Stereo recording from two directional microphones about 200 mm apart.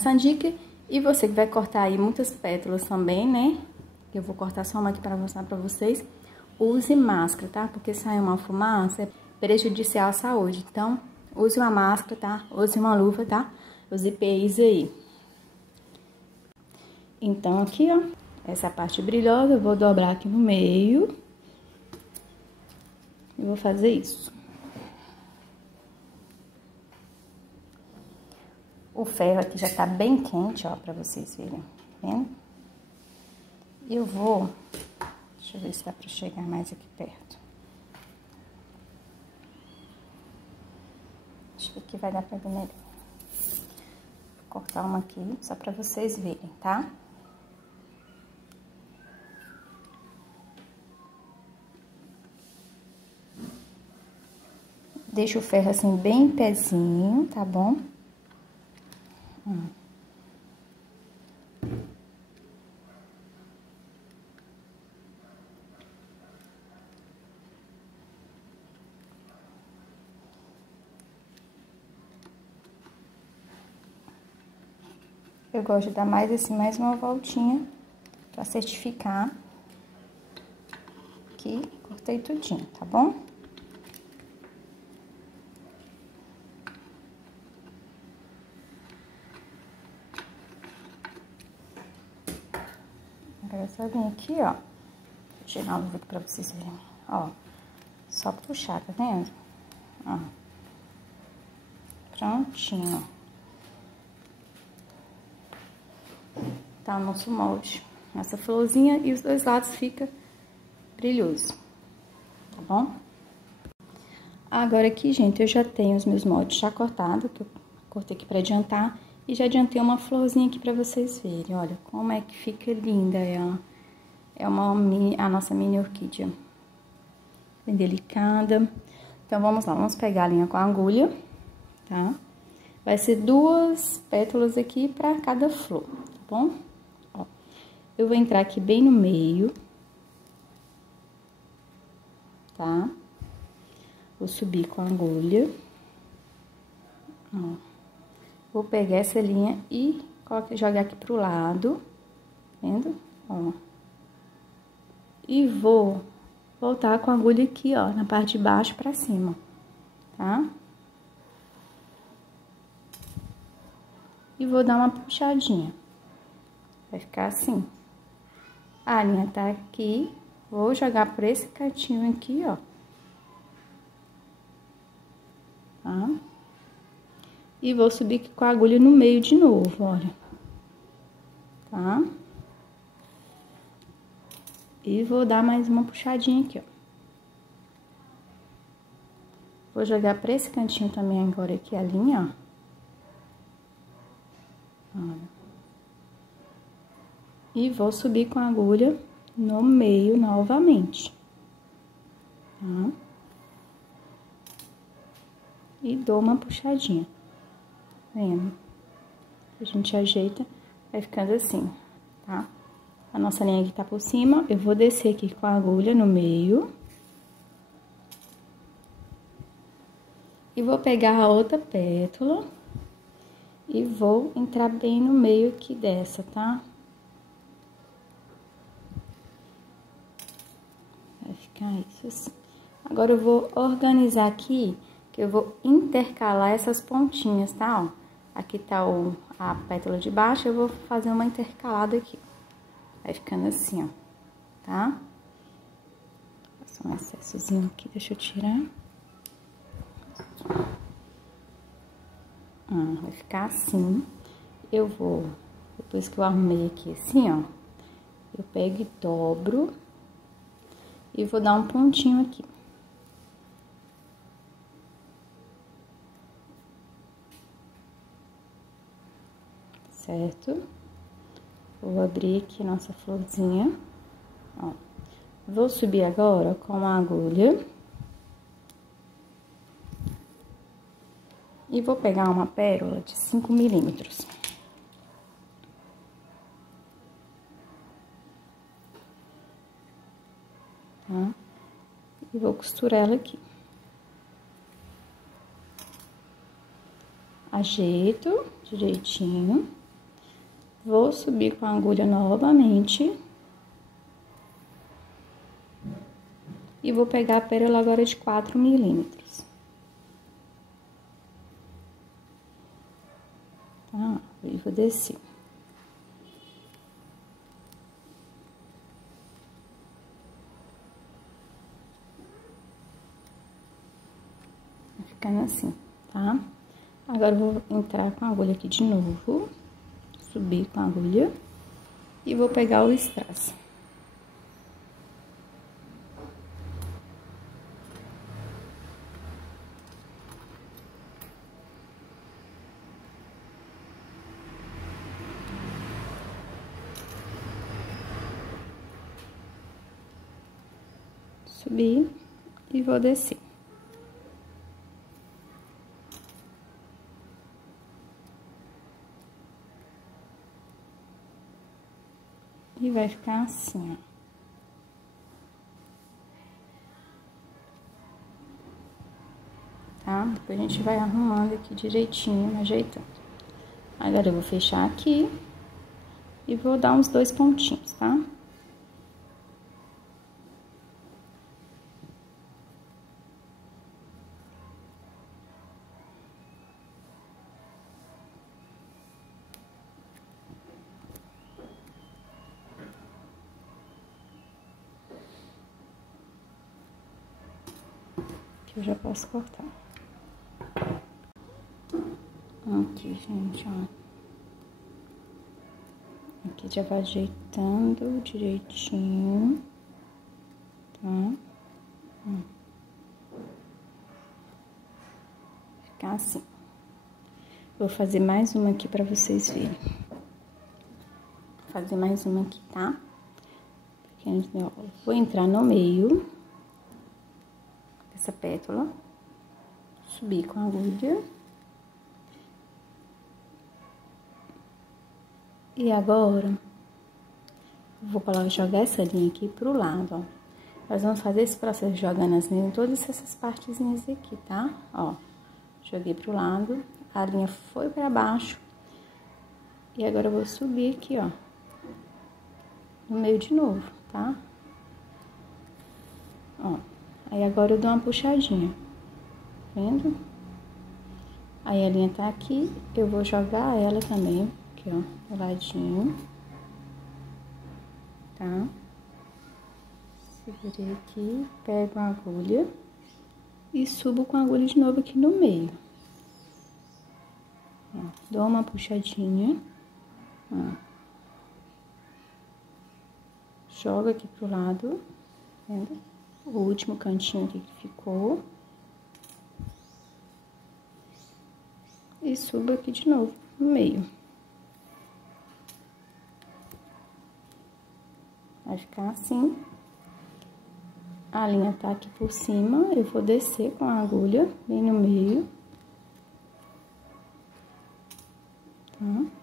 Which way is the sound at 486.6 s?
25° left (ahead or behind).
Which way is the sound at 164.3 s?
25° left (ahead or behind).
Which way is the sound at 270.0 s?
30° left (ahead or behind).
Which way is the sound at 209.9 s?
25° left (ahead or behind).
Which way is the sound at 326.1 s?
25° left (ahead or behind).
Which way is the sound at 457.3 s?
30° left (ahead or behind).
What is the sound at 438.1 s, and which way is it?
Speech, 25° left (ahead or behind).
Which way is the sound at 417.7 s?
35° left (ahead or behind).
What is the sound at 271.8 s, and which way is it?
A woman's voice, 20° left (ahead or behind).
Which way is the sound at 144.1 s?
35° left (ahead or behind).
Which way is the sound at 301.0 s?
30° left (ahead or behind).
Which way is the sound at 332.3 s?
35° left (ahead or behind).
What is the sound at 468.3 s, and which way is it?
Speech, 15° left (ahead or behind).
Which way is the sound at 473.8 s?
35° left (ahead or behind).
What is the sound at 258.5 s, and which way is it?
A woman's voice, 25° left (ahead or behind).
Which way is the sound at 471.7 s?
15° left (ahead or behind).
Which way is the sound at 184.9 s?
35° left (ahead or behind).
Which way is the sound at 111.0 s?
20° left (ahead or behind).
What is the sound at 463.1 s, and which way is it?
A woman's voice, 25° left (ahead or behind).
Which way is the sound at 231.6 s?
30° left (ahead or behind).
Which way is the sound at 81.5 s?
20° left (ahead or behind).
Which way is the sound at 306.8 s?
30° left (ahead or behind).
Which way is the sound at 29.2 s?
5° left (ahead or behind).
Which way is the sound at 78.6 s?
35° left (ahead or behind).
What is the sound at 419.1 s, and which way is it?
Speech, 60° left (ahead or behind).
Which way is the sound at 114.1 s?
30° left (ahead or behind).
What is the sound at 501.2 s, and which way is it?
A woman's voice, 20° left (ahead or behind).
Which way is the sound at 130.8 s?
25° left (ahead or behind).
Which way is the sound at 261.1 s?
20° left (ahead or behind).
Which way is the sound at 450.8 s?
Centre (ahead or behind).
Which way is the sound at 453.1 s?
25° left (ahead or behind).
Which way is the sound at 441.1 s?
20° left (ahead or behind).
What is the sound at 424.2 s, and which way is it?
Speech, 30° left (ahead or behind).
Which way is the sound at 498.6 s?
20° left (ahead or behind).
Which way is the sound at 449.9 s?
25° left (ahead or behind).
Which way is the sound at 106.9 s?
15° left (ahead or behind).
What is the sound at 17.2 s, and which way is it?
Speech, 30° left (ahead or behind).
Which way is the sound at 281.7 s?
20° left (ahead or behind).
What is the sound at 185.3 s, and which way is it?
Speech, 35° left (ahead or behind).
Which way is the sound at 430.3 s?
20° left (ahead or behind).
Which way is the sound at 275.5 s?
25° left (ahead or behind).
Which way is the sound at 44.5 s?
15° left (ahead or behind).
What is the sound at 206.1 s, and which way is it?
Speech, 30° left (ahead or behind).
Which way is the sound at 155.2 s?
25° left (ahead or behind).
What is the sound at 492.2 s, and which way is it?
A woman's voice, 40° left (ahead or behind).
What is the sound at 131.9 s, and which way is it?
Speech, 40° left (ahead or behind).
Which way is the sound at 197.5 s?
25° left (ahead or behind).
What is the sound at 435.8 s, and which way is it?
Speech, 25° left (ahead or behind).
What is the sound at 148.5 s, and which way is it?
A woman's voice, 20° left (ahead or behind).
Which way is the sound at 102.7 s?
10° left (ahead or behind).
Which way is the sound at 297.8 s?
25° left (ahead or behind).